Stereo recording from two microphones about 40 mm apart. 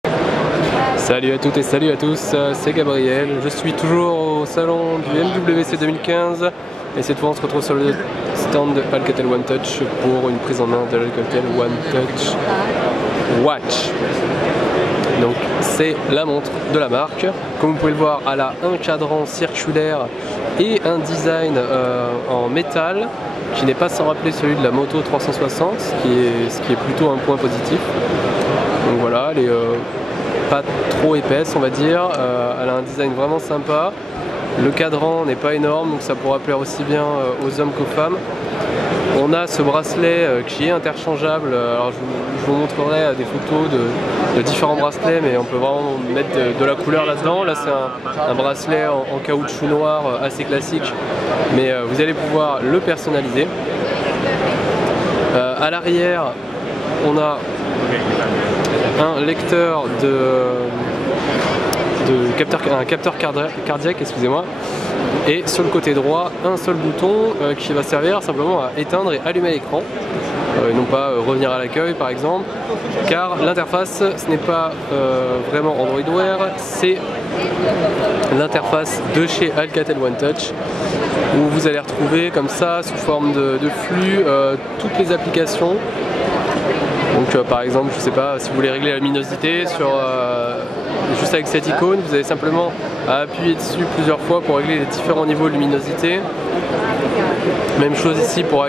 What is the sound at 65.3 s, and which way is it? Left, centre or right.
Speech, centre.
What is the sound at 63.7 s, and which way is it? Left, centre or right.
Speech, left.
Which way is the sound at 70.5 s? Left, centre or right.
Centre.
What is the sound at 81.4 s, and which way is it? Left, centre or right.
Speech, centre.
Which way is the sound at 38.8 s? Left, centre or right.
Centre.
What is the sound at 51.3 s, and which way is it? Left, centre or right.
Speech, centre.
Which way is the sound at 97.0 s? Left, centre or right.
Centre.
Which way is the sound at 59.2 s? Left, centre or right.
Centre.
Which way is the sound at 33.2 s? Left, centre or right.
Centre.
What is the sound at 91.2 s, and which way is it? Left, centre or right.
Speech, centre.